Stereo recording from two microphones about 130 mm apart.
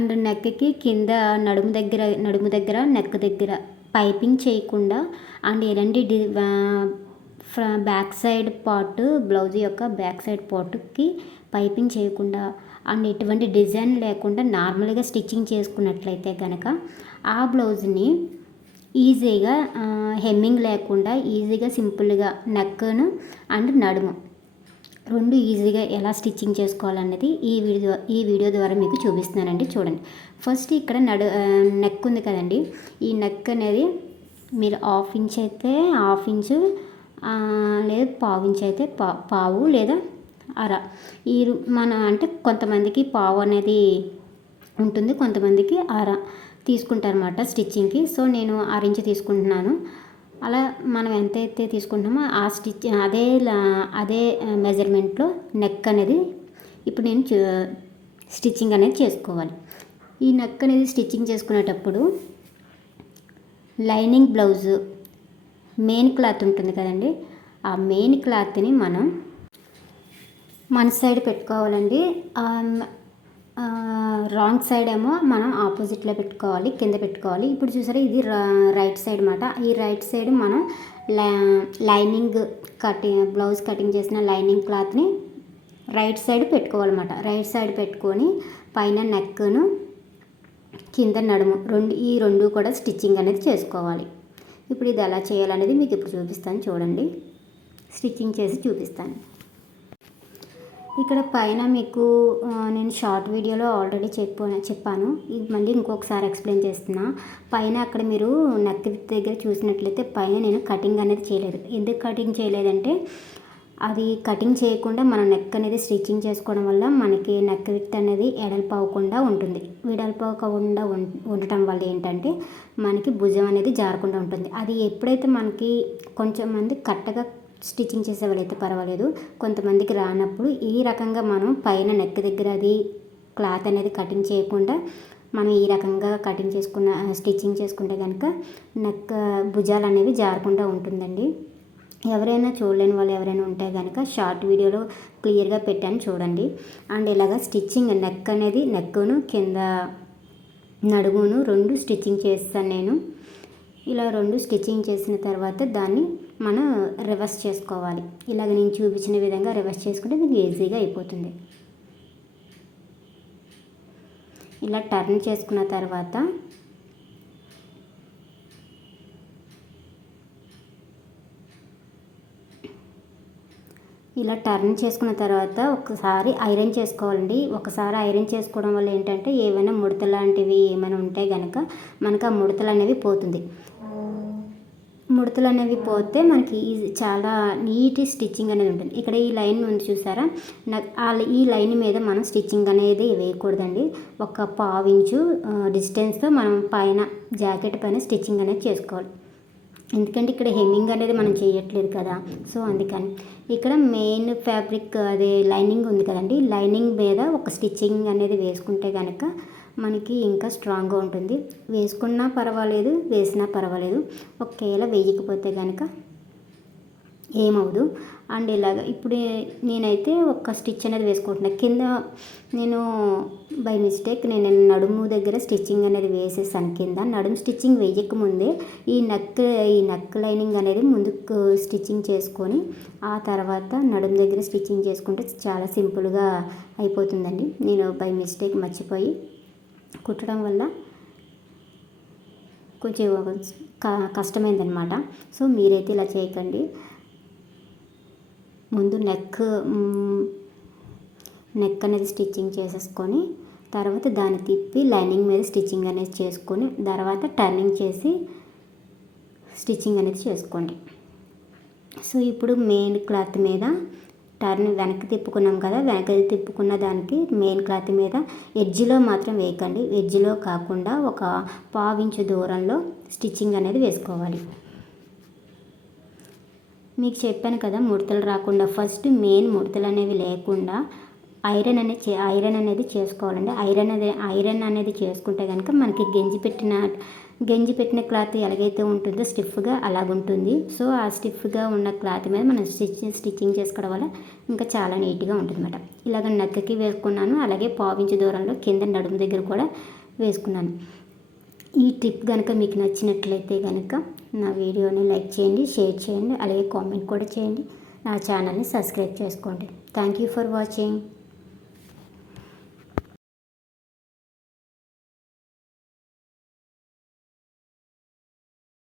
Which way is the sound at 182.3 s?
10° left (ahead or behind).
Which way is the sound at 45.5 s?
35° left (ahead or behind).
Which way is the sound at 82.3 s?
25° left (ahead or behind).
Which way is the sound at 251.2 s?
25° left (ahead or behind).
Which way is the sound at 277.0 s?
15° left (ahead or behind).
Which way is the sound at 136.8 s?
25° left (ahead or behind).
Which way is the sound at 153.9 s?
15° left (ahead or behind).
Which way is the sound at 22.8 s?
35° left (ahead or behind).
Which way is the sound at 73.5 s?
30° left (ahead or behind).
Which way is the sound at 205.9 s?
15° left (ahead or behind).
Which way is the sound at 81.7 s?
30° left (ahead or behind).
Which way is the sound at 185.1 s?
20° left (ahead or behind).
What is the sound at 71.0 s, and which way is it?
A woman's voice, 30° left (ahead or behind).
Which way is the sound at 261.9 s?
10° left (ahead or behind).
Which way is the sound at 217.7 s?
15° left (ahead or behind).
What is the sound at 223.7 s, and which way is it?
A woman's voice, 20° left (ahead or behind).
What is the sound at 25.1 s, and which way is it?
A woman's voice, 30° left (ahead or behind).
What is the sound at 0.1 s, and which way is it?
A woman's voice, 30° left (ahead or behind).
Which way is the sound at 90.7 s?
25° left (ahead or behind).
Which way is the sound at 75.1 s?
25° left (ahead or behind).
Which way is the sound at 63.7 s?
35° left (ahead or behind).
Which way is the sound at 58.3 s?
50° left (ahead or behind).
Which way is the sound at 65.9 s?
40° left (ahead or behind).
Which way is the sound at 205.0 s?
15° left (ahead or behind).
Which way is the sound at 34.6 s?
55° left (ahead or behind).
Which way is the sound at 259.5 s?
15° left (ahead or behind).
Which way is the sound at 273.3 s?
15° left (ahead or behind).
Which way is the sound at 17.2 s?
35° left (ahead or behind).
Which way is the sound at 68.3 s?
35° left (ahead or behind).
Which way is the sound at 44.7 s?
30° left (ahead or behind).